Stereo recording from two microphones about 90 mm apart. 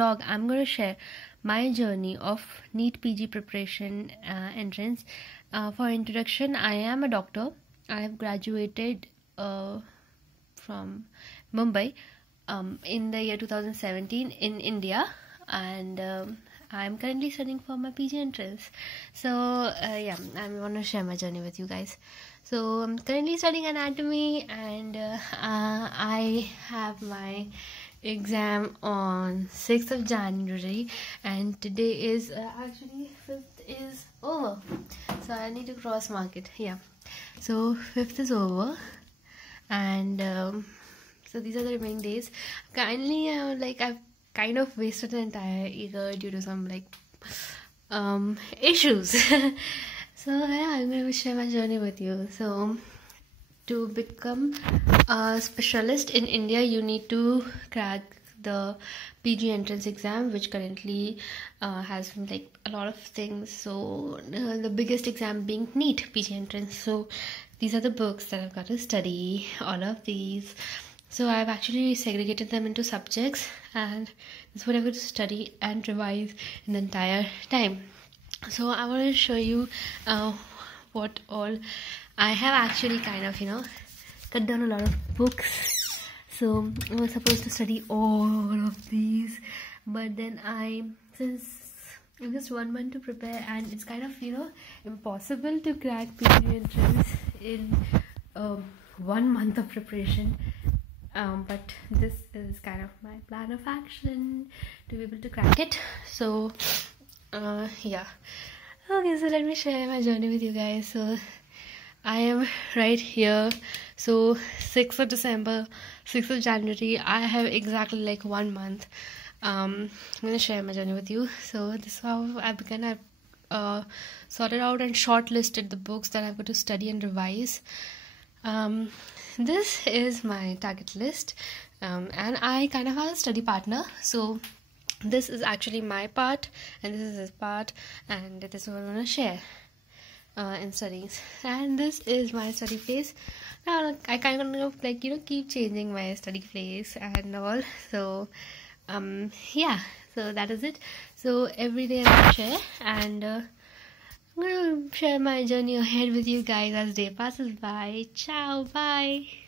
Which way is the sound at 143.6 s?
15° right (ahead or behind).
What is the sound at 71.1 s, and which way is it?
A woman's voice, 5° right (ahead or behind).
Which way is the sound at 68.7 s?
5° right (ahead or behind).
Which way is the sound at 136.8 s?
15° right (ahead or behind).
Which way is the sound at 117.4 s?
30° right (ahead or behind).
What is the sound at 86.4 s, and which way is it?
Speech, 30° left (ahead or behind).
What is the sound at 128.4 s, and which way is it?
A woman's voice, 10° right (ahead or behind).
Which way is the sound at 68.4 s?
20° right (ahead or behind).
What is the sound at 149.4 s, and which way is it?
A woman's voice, 5° right (ahead or behind).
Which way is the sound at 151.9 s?
15° right (ahead or behind).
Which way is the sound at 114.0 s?
5° right (ahead or behind).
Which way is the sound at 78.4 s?
15° right (ahead or behind).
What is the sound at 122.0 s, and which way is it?
A woman's voice, 35° right (ahead or behind).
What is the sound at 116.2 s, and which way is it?
A woman's voice, 5° right (ahead or behind).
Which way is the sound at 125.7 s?
35° right (ahead or behind).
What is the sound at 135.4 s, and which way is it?
A woman's voice, 5° left (ahead or behind).